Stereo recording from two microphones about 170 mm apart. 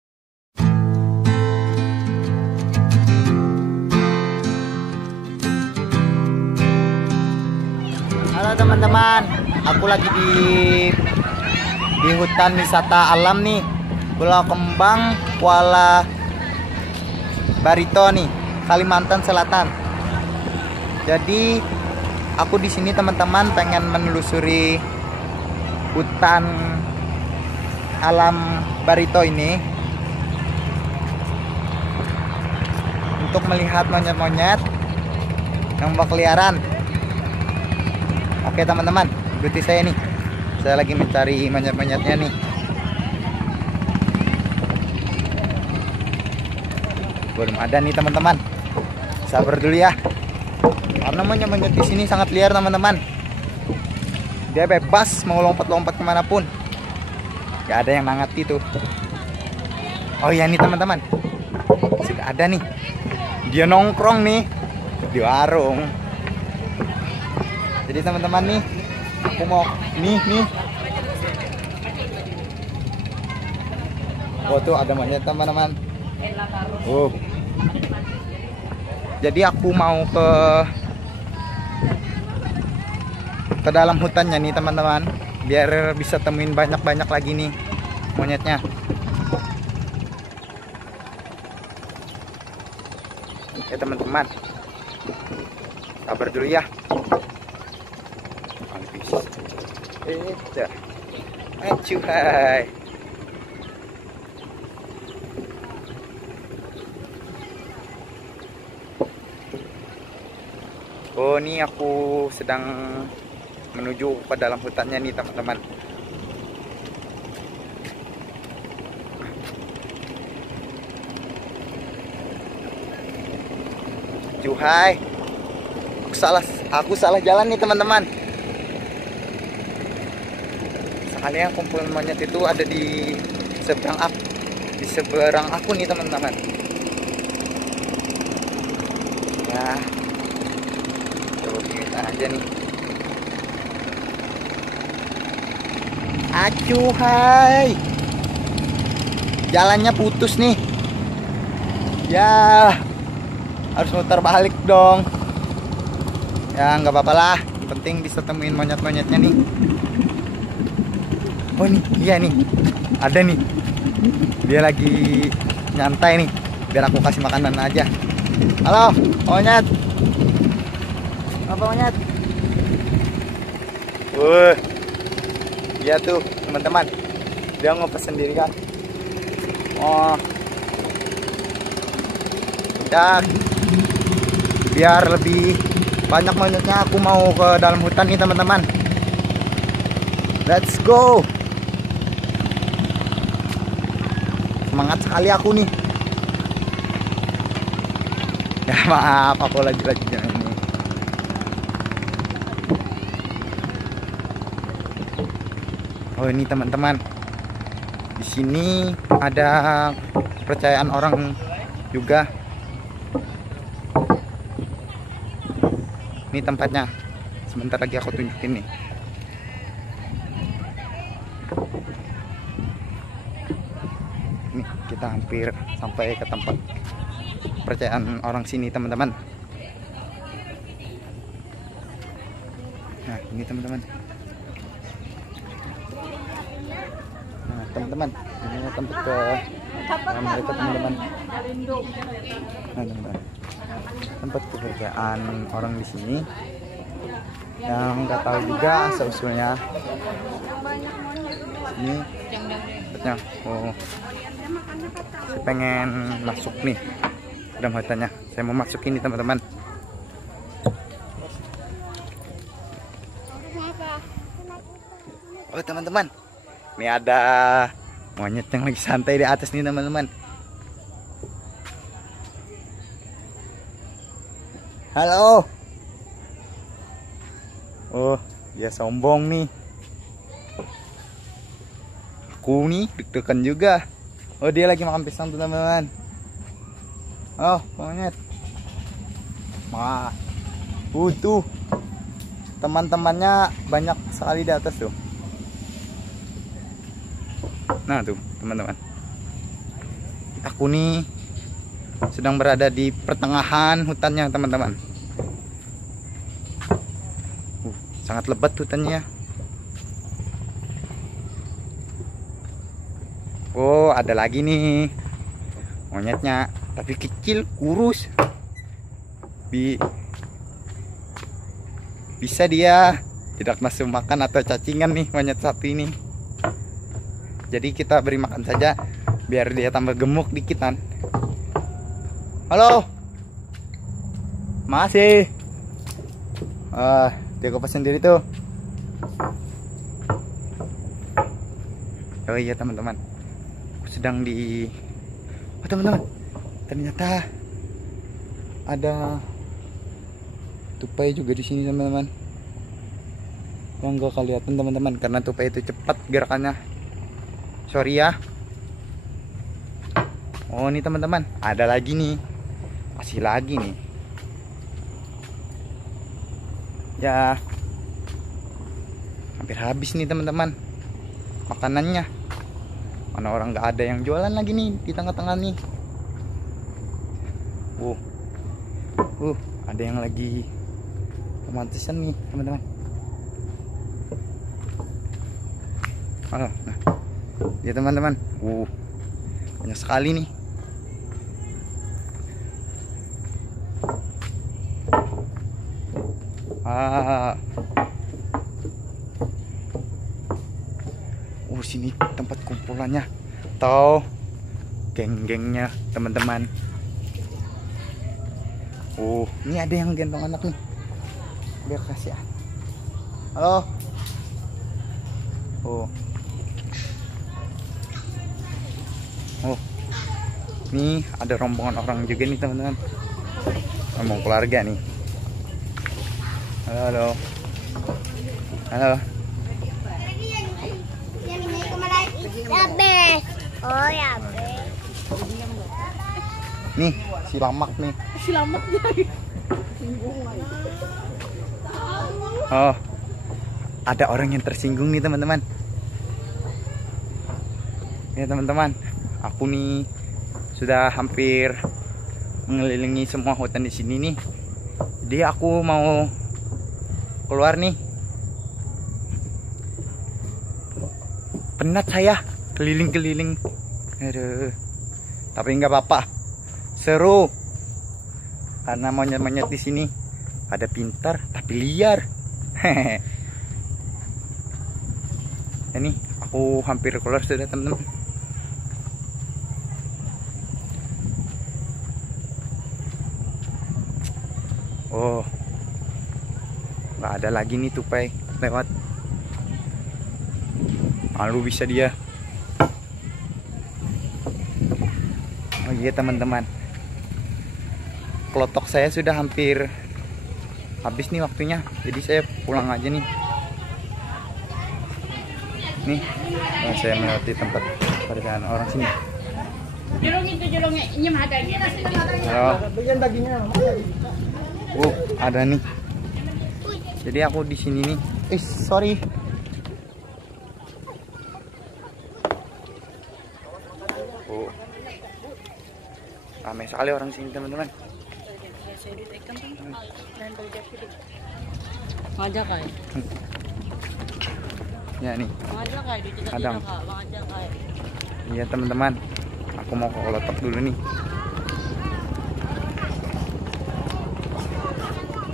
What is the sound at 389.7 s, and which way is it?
Speech, centre (ahead or behind).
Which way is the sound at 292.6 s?
15° left (ahead or behind).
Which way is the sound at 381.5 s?
15° left (ahead or behind).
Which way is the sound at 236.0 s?
30° right (ahead or behind).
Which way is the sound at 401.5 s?
Centre (ahead or behind).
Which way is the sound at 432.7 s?
70° left (ahead or behind).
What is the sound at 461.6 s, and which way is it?
Speech, 10° right (ahead or behind).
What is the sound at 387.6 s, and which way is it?
Speech, 20° right (ahead or behind).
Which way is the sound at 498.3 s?
5° right (ahead or behind).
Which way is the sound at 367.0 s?
10° left (ahead or behind).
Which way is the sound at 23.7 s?
10° right (ahead or behind).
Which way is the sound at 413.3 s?
20° left (ahead or behind).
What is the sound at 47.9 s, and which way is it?
Speech, 35° right (ahead or behind).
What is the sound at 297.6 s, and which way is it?
Cricket, centre (ahead or behind).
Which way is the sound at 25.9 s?
10° right (ahead or behind).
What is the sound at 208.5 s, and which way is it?
Mantra, 5° right (ahead or behind).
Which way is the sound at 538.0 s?
5° right (ahead or behind).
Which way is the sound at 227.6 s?
Centre (ahead or behind).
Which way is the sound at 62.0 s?
5° right (ahead or behind).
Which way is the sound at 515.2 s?
20° right (ahead or behind).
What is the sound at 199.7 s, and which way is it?
Vehicle, 30° left (ahead or behind).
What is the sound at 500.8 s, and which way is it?
Speech, 5° right (ahead or behind).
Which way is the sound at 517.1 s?
10° right (ahead or behind).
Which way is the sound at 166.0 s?
5° right (ahead or behind).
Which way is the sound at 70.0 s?
5° left (ahead or behind).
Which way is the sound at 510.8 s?
55° left (ahead or behind).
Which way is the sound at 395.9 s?
5° right (ahead or behind).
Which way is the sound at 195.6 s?
40° left (ahead or behind).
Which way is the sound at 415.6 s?
25° left (ahead or behind).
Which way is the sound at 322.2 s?
5° right (ahead or behind).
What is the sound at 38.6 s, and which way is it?
Speech, 5° right (ahead or behind).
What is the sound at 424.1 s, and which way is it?
Speech, 15° right (ahead or behind).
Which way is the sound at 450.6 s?
10° right (ahead or behind).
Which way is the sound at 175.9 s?
5° left (ahead or behind).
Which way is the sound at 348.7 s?
20° right (ahead or behind).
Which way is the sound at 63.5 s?
5° right (ahead or behind).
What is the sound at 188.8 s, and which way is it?
Vehicle, 50° left (ahead or behind).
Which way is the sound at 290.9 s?
25° left (ahead or behind).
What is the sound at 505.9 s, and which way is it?
Speech, 10° right (ahead or behind).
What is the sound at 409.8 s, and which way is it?
Speech, 15° left (ahead or behind).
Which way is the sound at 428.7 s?
20° right (ahead or behind).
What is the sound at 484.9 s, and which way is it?
Speech, 5° right (ahead or behind).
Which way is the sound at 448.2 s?
10° right (ahead or behind).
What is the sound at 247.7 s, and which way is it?
Speech, 20° left (ahead or behind).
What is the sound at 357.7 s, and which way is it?
Speech, 10° right (ahead or behind).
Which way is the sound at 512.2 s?
Centre (ahead or behind).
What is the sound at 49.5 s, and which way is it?
Speech, 5° right (ahead or behind).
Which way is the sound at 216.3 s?
5° right (ahead or behind).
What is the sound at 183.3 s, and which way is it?
Vehicle, 65° left (ahead or behind).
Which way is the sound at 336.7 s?
20° left (ahead or behind).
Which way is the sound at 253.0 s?
5° right (ahead or behind).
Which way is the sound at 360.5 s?
10° right (ahead or behind).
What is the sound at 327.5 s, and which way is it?
Speech, 5° right (ahead or behind).